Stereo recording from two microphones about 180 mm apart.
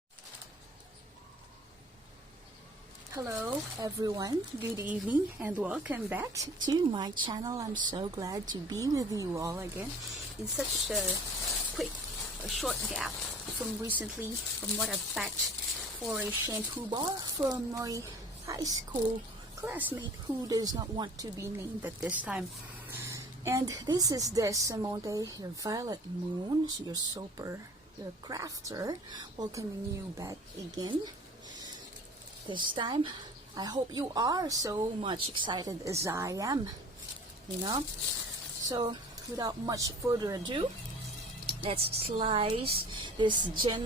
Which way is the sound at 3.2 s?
15° right (ahead or behind).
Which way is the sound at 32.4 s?
25° right (ahead or behind).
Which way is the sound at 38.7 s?
20° right (ahead or behind).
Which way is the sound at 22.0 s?
5° right (ahead or behind).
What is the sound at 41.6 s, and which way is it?
A woman's voice, 35° right (ahead or behind).